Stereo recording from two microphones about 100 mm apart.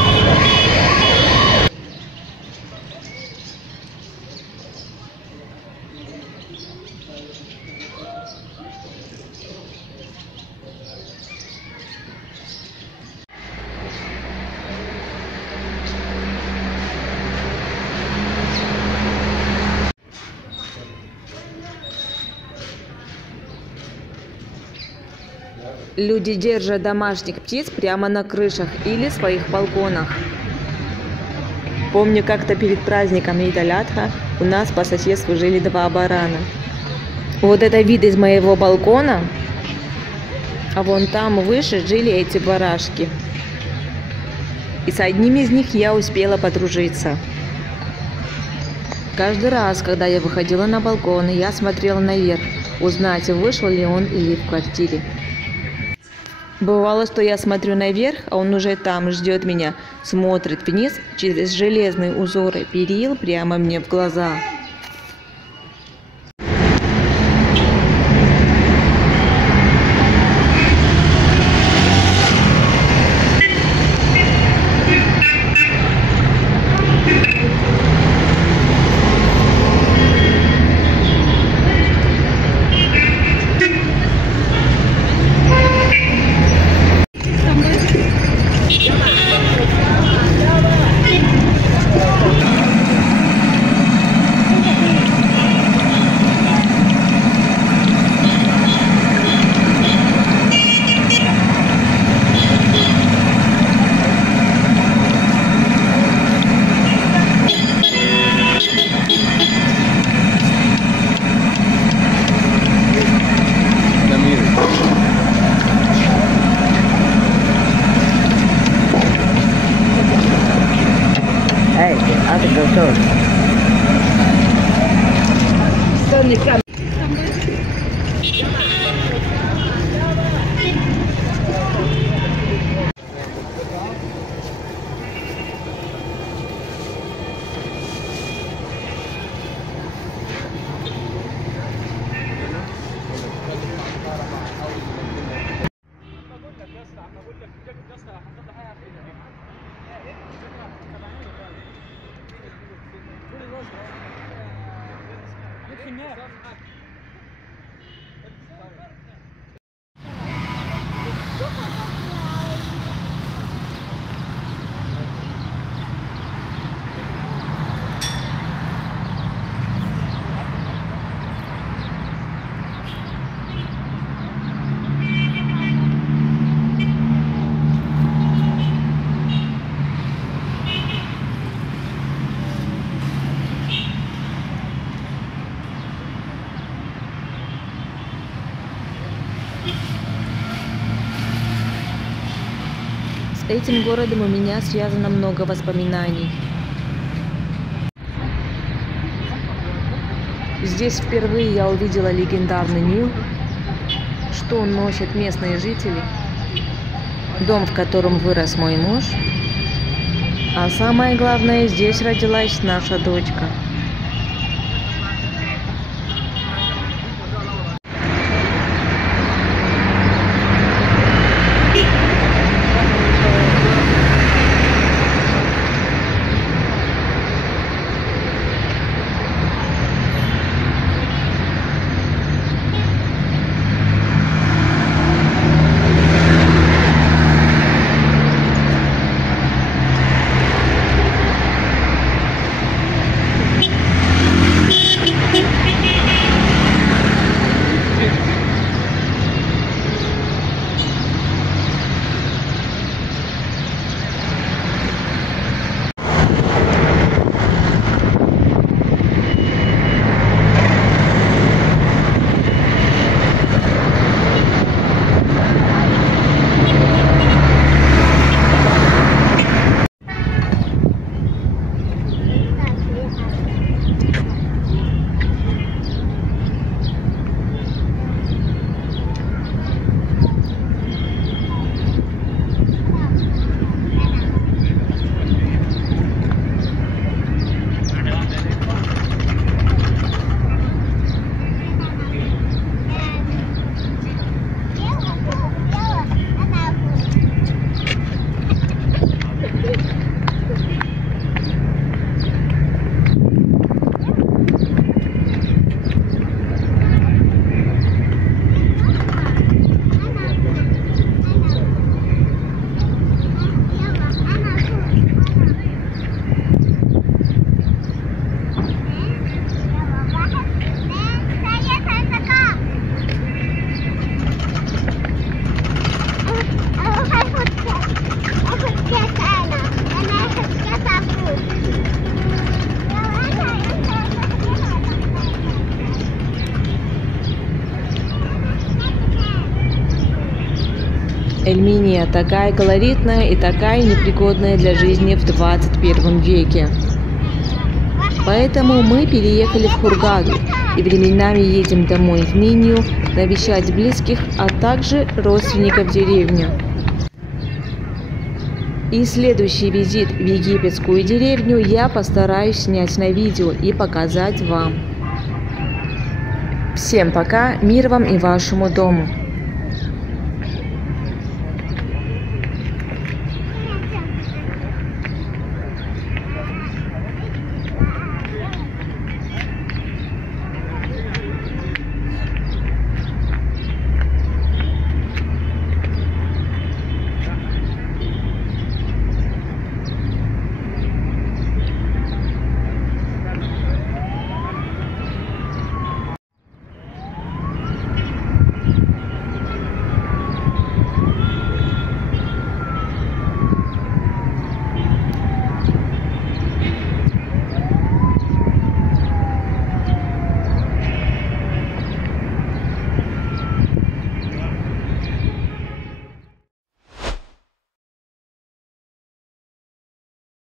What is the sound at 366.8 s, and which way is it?
Speech, centre (ahead or behind).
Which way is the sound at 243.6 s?
15° left (ahead or behind).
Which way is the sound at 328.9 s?
20° left (ahead or behind).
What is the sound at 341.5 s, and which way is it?
Speech, centre (ahead or behind).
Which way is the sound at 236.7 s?
15° right (ahead or behind).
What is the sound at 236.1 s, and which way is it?
Vehicle, 5° left (ahead or behind).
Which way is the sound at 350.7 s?
Centre (ahead or behind).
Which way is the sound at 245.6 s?
Centre (ahead or behind).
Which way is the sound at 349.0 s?
Centre (ahead or behind).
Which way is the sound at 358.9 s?
Centre (ahead or behind).